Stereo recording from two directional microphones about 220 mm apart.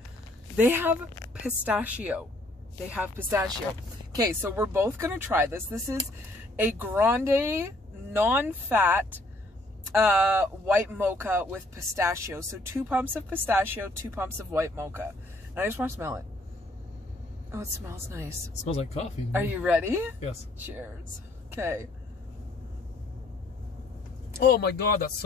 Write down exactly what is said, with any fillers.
They have pistachio. They have pistachio. Okay, so we're both gonna try this. This is a grande non-fat uh, white mocha with pistachio. So two pumps of pistachio, two pumps of white mocha. And I just want to smell it. Oh, it smells nice. It smells like coffee. Are you ready? Yes. Cheers. Okay. Oh my God, that's so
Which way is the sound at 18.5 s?
30° left (ahead or behind).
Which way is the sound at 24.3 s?
45° left (ahead or behind).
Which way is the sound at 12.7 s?
10° right (ahead or behind).